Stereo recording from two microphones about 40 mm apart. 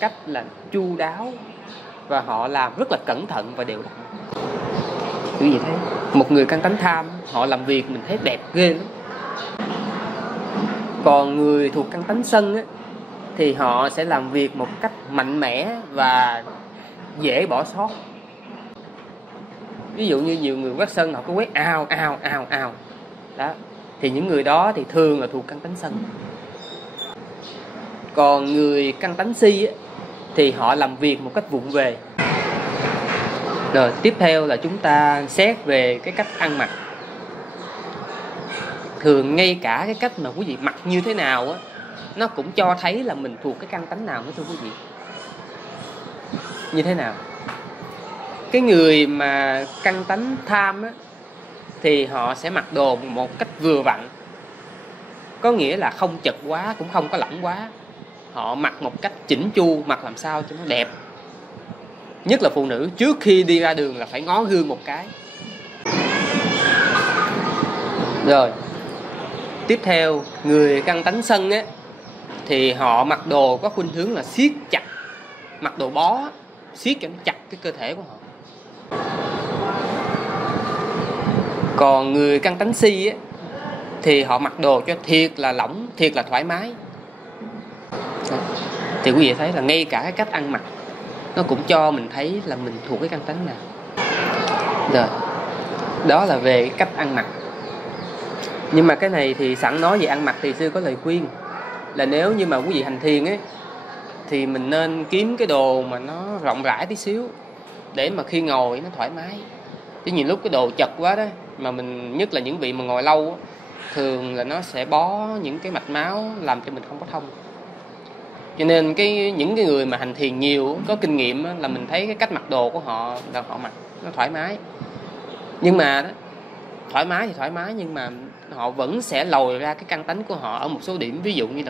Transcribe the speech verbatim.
cách là chu đáo và họ làm rất là cẩn thận và đều đặn. Quý vị thấy một người căn tánh tham, họ làm việc mình thấy đẹp ghê lắm. Còn người thuộc căn tánh sân á, thì họ sẽ làm việc một cách mạnh mẽ và dễ bỏ sót. Ví dụ như nhiều người quét sân họ cứ quét ào ào ào ào đó, thì những người đó thì thường là thuộc căn tánh sân. Còn người căn tánh si á, thì họ làm việc một cách vụng về. Rồi tiếp theo là chúng ta xét về cái cách ăn mặc. Thường ngay cả cái cách mà quý vị mặc như thế nào á, nó cũng cho thấy là mình thuộc cái căn tánh nào nữa thưa quý vị. Như thế nào? Cái người mà căn tánh tham á, thì họ sẽ mặc đồ một cách vừa vặn. Có nghĩa là không chật quá cũng không có lỏng quá. Họ mặc một cách chỉnh chu, mặc làm sao cho nó đẹp. Nhất là phụ nữ trước khi đi ra đường là phải ngó gương một cái. Rồi tiếp theo, người căn tánh sân á, thì họ mặc đồ có khuynh hướng là siết chặt. Mặc đồ bó, siết cho nó chặt cái cơ thể của họ. Còn người căn tánh si á, thì họ mặc đồ cho thiệt là lỏng, thiệt là thoải mái. Thì quý vị thấy là ngay cả cái cách ăn mặc nó cũng cho mình thấy là mình thuộc cái căn tánh nào. Rồi, đó là về cái cách ăn mặc. Nhưng mà cái này thì sẵn nói về ăn mặc thì sư có lời khuyên là nếu như mà quý vị hành thiền ấy, thì mình nên kiếm cái đồ mà nó rộng rãi tí xíu, để mà khi ngồi nó thoải mái. Chứ nhiều lúc cái đồ chật quá đó, mà mình nhất là những vị mà ngồi lâu á, thường là nó sẽ bó những cái mạch máu làm cho mình không có thông. Cho nên cái những cái người mà hành thiền nhiều, có kinh nghiệm á, là mình thấy cái cách mặc đồ của họ là họ mặc nó thoải mái. Nhưng mà đó, thoải mái thì thoải mái, nhưng mà họ vẫn sẽ lòi ra cái căn tánh của họ ở một số điểm. Ví dụ như là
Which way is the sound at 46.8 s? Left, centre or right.
Centre.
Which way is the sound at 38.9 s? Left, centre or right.
Centre.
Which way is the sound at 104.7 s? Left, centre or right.
Centre.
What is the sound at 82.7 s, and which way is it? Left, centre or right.
Speech, centre.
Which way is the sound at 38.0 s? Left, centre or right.
Right.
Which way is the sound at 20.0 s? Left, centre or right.
Right.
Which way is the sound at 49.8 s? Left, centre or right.
Right.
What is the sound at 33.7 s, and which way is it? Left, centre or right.
A woman's voice, centre.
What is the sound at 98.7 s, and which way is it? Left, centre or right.
Speech, right.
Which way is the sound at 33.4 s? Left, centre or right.
Right.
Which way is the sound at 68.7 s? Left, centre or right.
Right.